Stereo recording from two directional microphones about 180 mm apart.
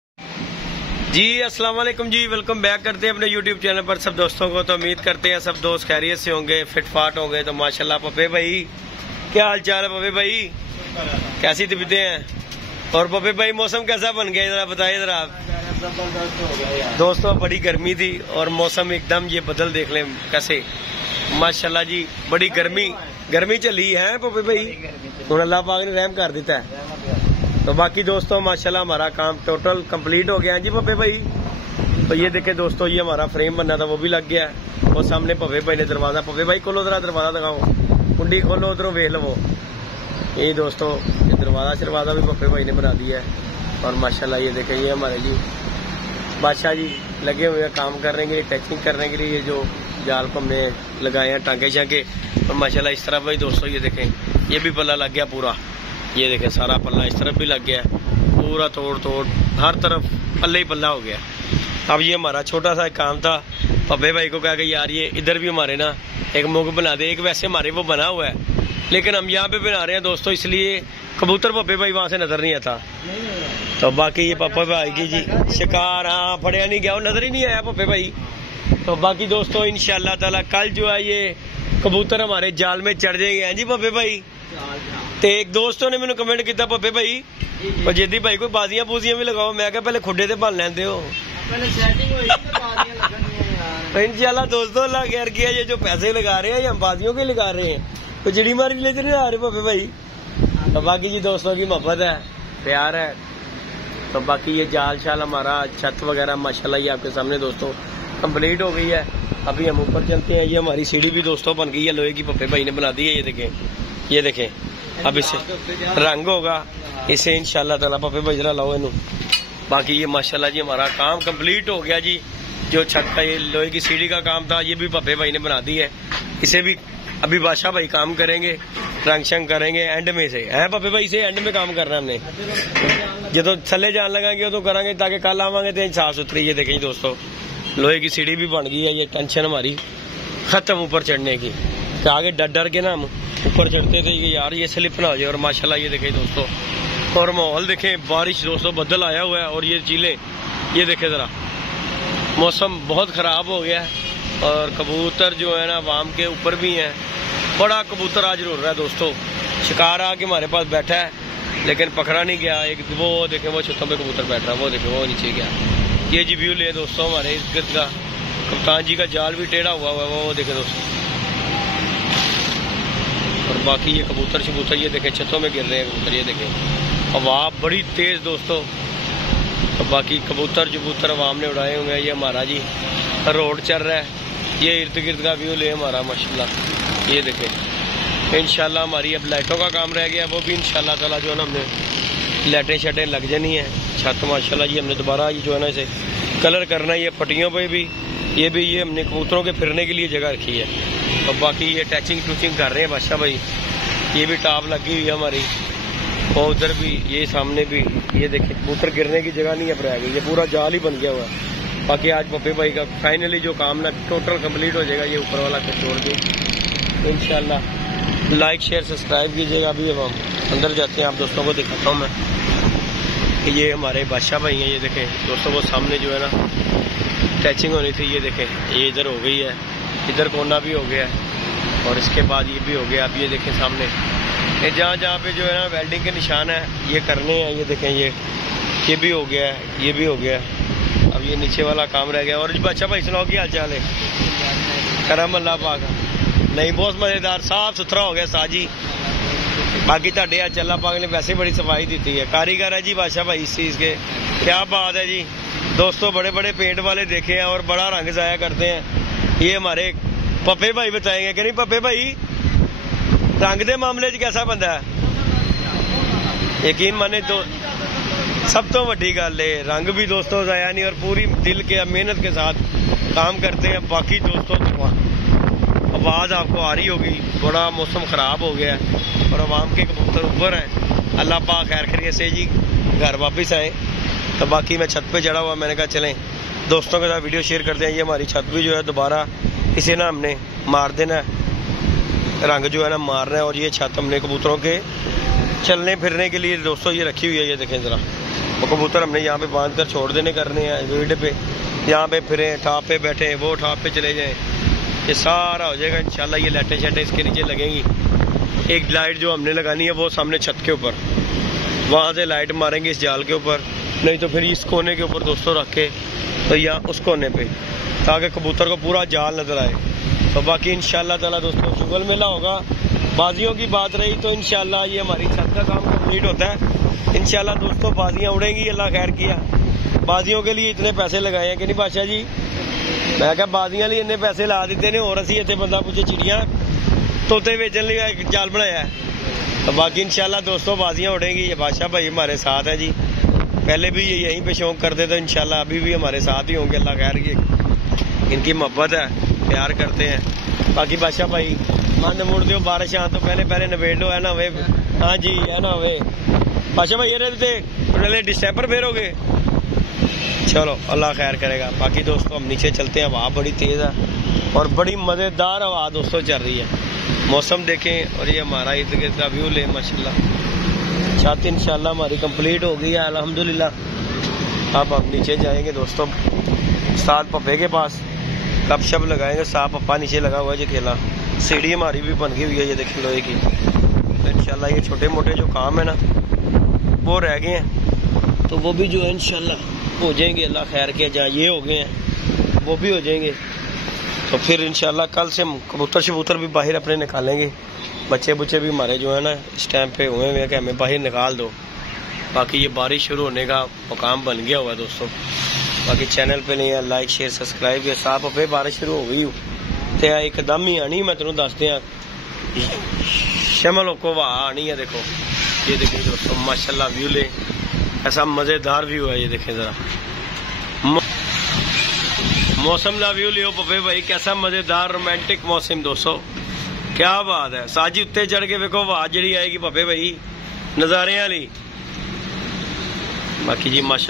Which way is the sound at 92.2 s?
Centre (ahead or behind).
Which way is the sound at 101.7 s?
35° left (ahead or behind).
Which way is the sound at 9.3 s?
15° right (ahead or behind).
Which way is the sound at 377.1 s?
15° right (ahead or behind).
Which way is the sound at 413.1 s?
20° right (ahead or behind).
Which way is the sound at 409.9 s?
35° right (ahead or behind).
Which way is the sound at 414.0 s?
Centre (ahead or behind).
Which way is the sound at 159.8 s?
10° right (ahead or behind).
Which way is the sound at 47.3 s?
15° left (ahead or behind).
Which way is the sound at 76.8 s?
10° right (ahead or behind).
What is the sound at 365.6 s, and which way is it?
Speech, 25° right (ahead or behind).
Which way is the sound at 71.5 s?
15° right (ahead or behind).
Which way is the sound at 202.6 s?
10° right (ahead or behind).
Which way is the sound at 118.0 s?
30° right (ahead or behind).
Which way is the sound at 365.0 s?
25° right (ahead or behind).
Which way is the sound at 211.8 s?
20° left (ahead or behind).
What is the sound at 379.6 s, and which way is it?
Speech, 15° right (ahead or behind).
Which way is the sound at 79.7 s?
5° right (ahead or behind).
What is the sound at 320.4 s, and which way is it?
Speech, 15° right (ahead or behind).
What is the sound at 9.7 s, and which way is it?
A man's voice, centre (ahead or behind).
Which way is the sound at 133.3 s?
15° right (ahead or behind).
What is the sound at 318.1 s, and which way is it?
Speech, 20° right (ahead or behind).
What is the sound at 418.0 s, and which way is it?
Speech, 15° left (ahead or behind).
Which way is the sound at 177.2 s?
Centre (ahead or behind).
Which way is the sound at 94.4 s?
Centre (ahead or behind).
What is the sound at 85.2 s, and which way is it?
A man's voice, centre (ahead or behind).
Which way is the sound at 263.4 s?
10° right (ahead or behind).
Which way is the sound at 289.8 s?
10° right (ahead or behind).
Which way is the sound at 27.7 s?
20° left (ahead or behind).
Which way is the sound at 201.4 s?
Centre (ahead or behind).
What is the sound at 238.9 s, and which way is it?
Speech, centre (ahead or behind).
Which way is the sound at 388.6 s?
35° right (ahead or behind).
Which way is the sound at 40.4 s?
20° left (ahead or behind).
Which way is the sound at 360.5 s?
Centre (ahead or behind).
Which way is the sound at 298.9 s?
5° right (ahead or behind).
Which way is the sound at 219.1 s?
25° right (ahead or behind).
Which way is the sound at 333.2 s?
25° right (ahead or behind).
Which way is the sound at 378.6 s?
5° left (ahead or behind).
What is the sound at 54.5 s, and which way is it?
A man's voice, centre (ahead or behind).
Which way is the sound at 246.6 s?
Centre (ahead or behind).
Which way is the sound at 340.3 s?
15° right (ahead or behind).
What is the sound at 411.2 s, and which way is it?
Speech, 25° right (ahead or behind).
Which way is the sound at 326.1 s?
15° right (ahead or behind).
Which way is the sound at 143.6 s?
45° right (ahead or behind).